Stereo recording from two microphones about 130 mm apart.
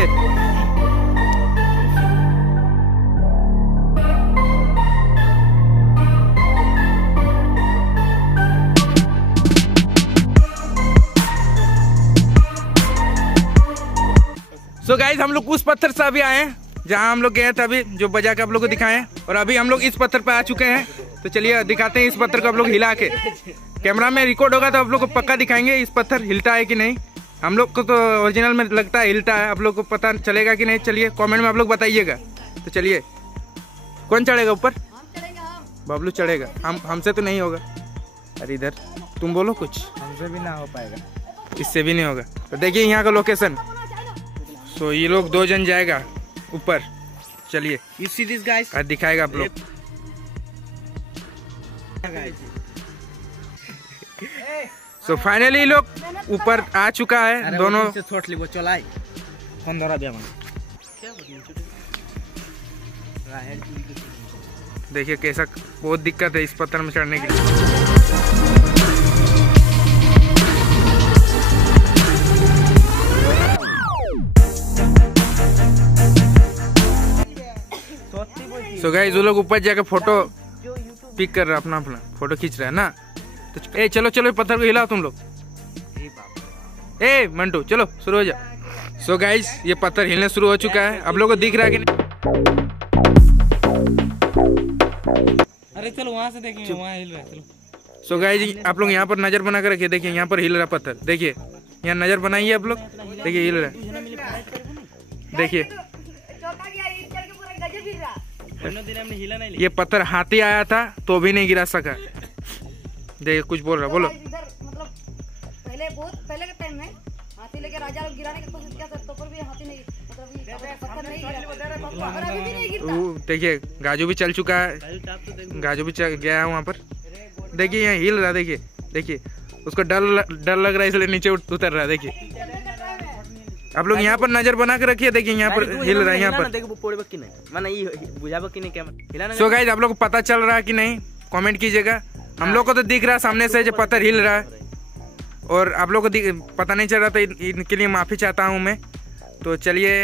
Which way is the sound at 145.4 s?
Centre (ahead or behind).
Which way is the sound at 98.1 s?
Centre (ahead or behind).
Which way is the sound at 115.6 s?
20° left (ahead or behind).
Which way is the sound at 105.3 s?
10° left (ahead or behind).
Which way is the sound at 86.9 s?
Centre (ahead or behind).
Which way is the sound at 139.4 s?
Centre (ahead or behind).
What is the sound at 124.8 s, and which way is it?
Speech, 20° right (ahead or behind).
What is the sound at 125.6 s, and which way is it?
Speech, 5° left (ahead or behind).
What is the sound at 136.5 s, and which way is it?
Speech, 25° left (ahead or behind).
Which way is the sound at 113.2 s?
5° left (ahead or behind).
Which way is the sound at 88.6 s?
25° left (ahead or behind).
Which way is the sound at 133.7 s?
Centre (ahead or behind).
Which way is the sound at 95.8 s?
55° right (ahead or behind).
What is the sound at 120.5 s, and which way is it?
Speech, 10° left (ahead or behind).